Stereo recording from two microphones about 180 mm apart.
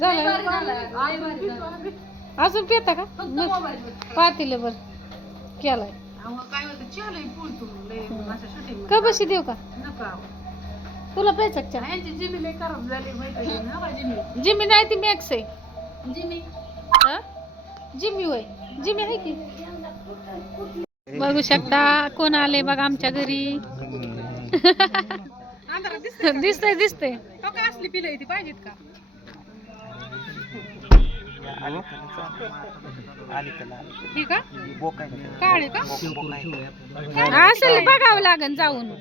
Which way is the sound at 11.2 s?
35° left (ahead or behind).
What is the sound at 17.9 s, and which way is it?
A woman's voice, 15° left (ahead or behind).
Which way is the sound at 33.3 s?
35° left (ahead or behind).